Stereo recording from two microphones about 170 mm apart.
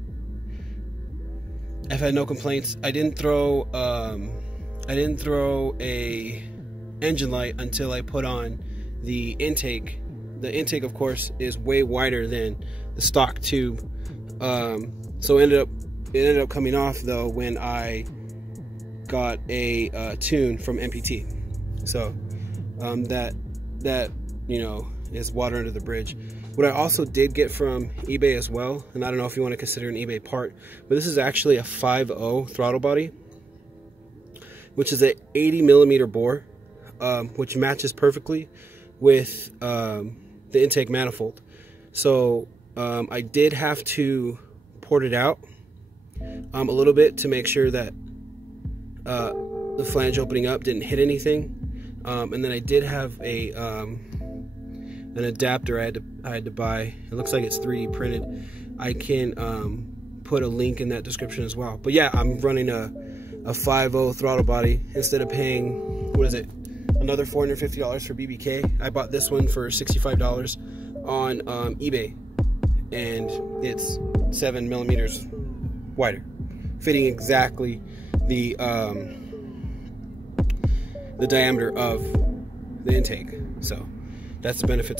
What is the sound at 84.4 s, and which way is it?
Speech, 5° right (ahead or behind).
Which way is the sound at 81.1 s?
10° right (ahead or behind).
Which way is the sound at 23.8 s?
15° right (ahead or behind).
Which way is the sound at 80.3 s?
Centre (ahead or behind).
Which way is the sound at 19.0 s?
10° right (ahead or behind).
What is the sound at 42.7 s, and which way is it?
Speech, 10° right (ahead or behind).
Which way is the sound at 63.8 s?
15° right (ahead or behind).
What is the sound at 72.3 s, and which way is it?
Music, centre (ahead or behind).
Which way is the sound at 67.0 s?
15° right (ahead or behind).